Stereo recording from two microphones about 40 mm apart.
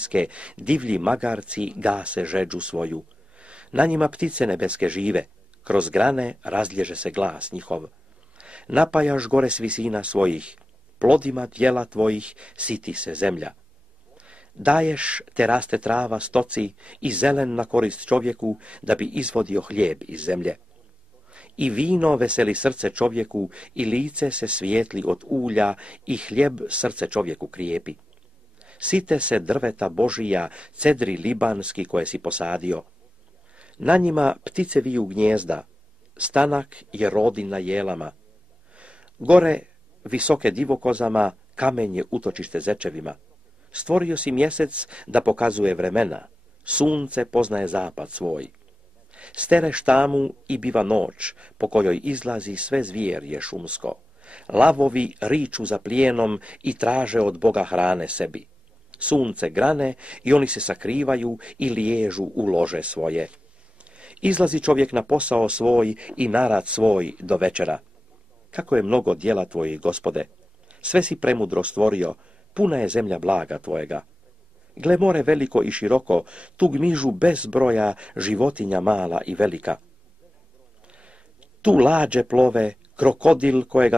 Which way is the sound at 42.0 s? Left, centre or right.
Right.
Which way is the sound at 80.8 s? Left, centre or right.
Right.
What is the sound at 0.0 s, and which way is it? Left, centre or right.
Speech, right.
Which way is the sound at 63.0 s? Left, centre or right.
Right.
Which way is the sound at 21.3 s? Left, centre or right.
Right.